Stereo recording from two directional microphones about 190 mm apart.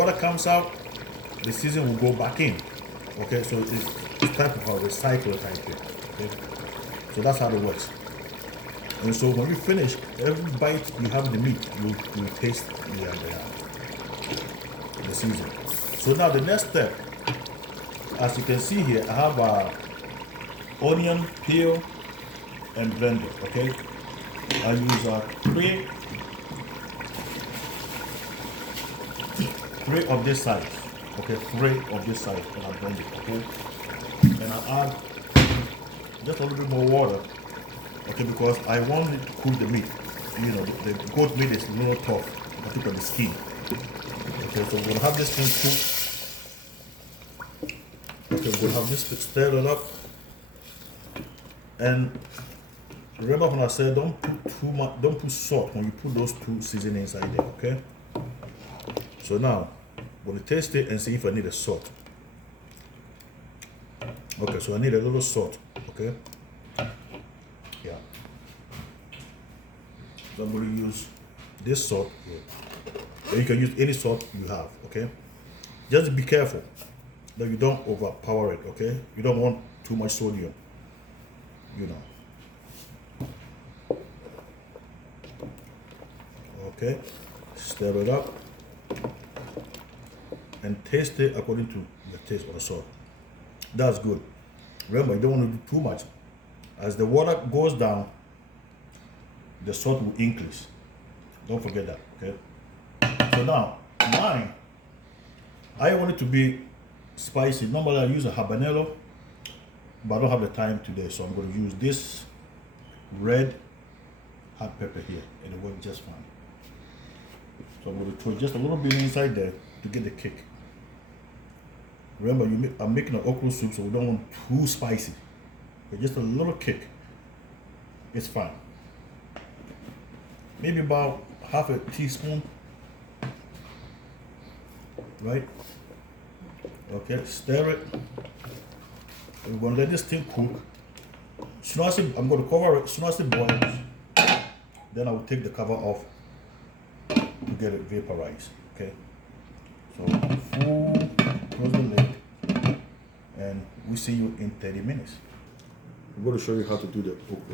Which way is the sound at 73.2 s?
60° left (ahead or behind).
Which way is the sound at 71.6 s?
60° left (ahead or behind).